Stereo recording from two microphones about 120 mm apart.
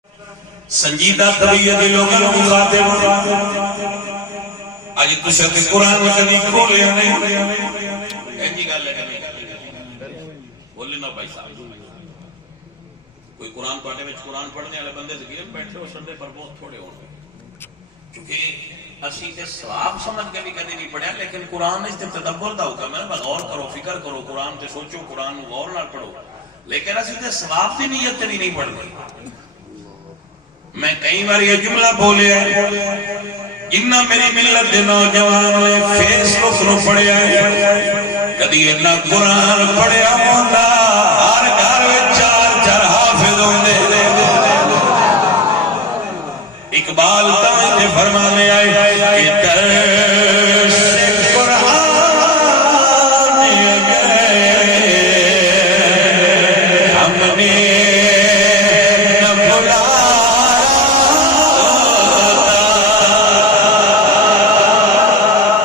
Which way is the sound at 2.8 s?
25° right (ahead or behind).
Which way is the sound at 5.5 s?
25° right (ahead or behind).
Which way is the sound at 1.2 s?
30° right (ahead or behind).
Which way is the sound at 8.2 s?
30° right (ahead or behind).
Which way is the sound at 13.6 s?
30° right (ahead or behind).